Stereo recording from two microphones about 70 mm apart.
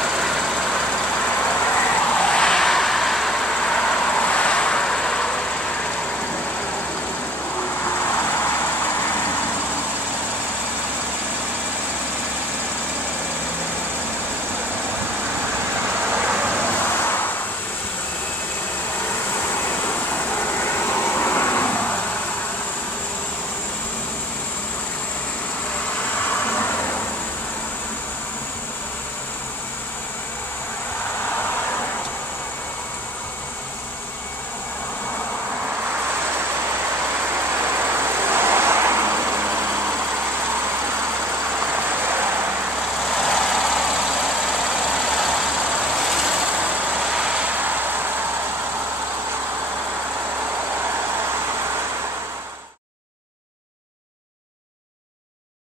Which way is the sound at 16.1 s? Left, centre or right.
Centre.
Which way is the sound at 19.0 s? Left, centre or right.
Left.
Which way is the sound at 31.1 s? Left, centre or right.
Left.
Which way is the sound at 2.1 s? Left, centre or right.
Centre.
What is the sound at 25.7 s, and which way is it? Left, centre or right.
Vehicle, left.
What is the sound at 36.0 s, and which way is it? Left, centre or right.
Vehicle, right.